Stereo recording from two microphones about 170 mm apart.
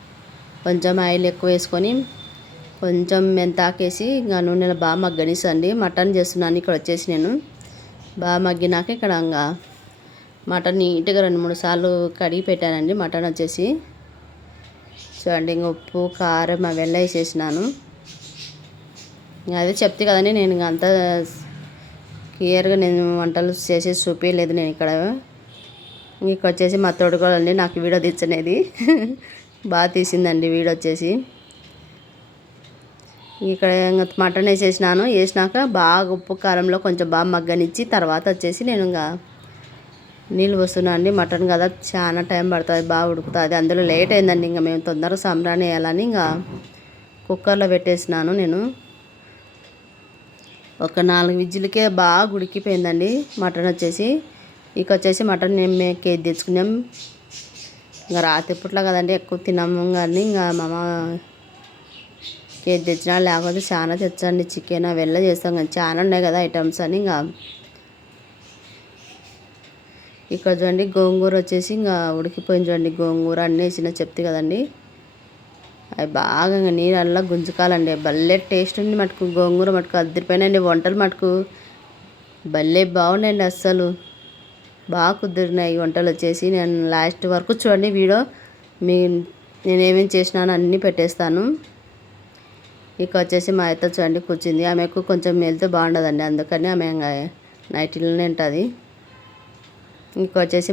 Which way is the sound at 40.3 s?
15° left (ahead or behind).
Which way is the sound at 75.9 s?
20° left (ahead or behind).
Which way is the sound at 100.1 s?
15° left (ahead or behind).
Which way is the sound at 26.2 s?
15° left (ahead or behind).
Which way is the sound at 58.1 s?
20° left (ahead or behind).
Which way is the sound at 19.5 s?
20° left (ahead or behind).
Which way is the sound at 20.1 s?
20° left (ahead or behind).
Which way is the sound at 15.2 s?
20° left (ahead or behind).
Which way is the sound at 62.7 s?
15° left (ahead or behind).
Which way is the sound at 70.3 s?
15° left (ahead or behind).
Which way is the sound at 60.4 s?
15° left (ahead or behind).